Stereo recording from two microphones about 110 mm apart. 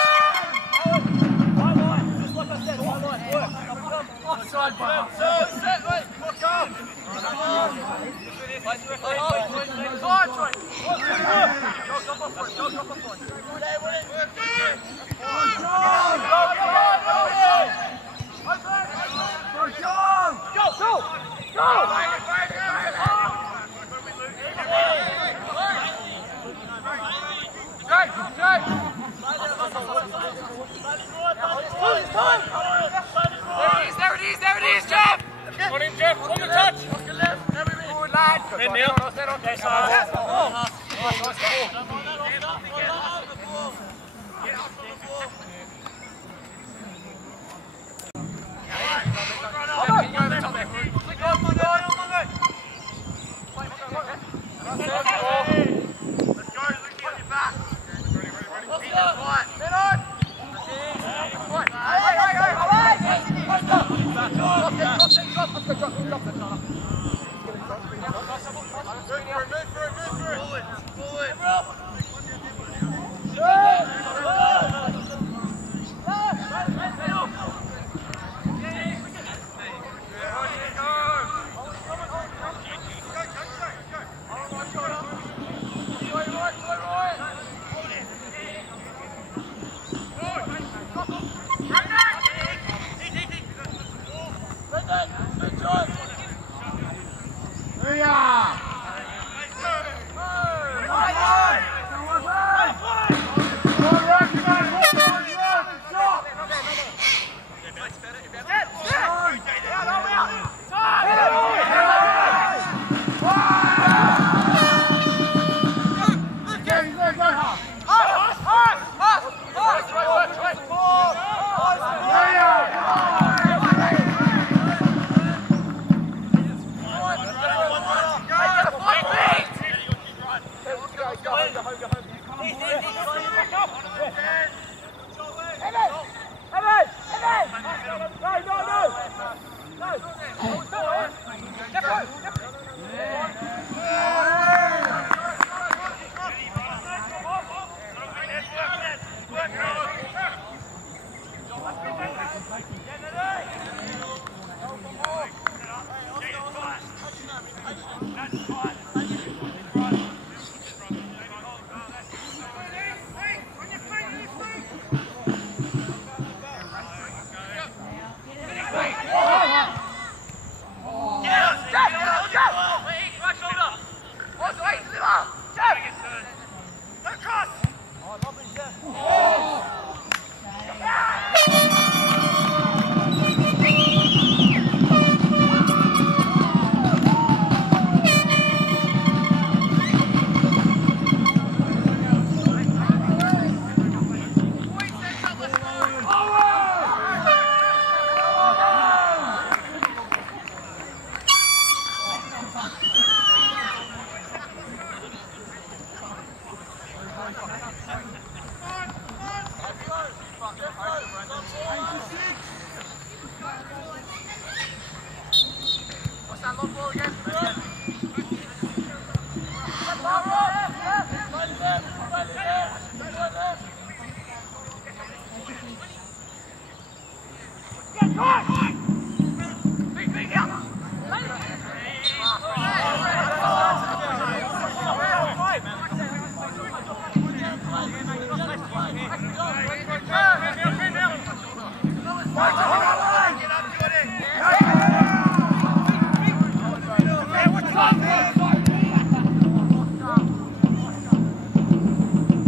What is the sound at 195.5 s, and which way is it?
Run, 45° right (ahead or behind).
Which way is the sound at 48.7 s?
15° left (ahead or behind).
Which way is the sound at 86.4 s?
15° right (ahead or behind).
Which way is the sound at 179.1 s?
50° right (ahead or behind).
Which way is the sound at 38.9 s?
5° right (ahead or behind).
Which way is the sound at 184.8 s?
50° right (ahead or behind).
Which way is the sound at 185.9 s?
50° right (ahead or behind).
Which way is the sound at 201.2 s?
55° right (ahead or behind).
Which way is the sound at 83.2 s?
5° right (ahead or behind).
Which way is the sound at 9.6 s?
10° left (ahead or behind).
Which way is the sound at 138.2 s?
25° left (ahead or behind).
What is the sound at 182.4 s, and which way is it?
Music, 70° right (ahead or behind).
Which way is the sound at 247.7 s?
50° right (ahead or behind).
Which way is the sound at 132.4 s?
25° left (ahead or behind).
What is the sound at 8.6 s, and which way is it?
Vehicle, 5° left (ahead or behind).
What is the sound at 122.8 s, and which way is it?
Music, 10° right (ahead or behind).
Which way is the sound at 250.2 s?
50° right (ahead or behind).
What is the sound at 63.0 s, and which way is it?
Crowd, 50° right (ahead or behind).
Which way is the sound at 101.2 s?
40° left (ahead or behind).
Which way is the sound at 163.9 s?
15° right (ahead or behind).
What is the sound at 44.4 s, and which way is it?
Vehicle, 40° left (ahead or behind).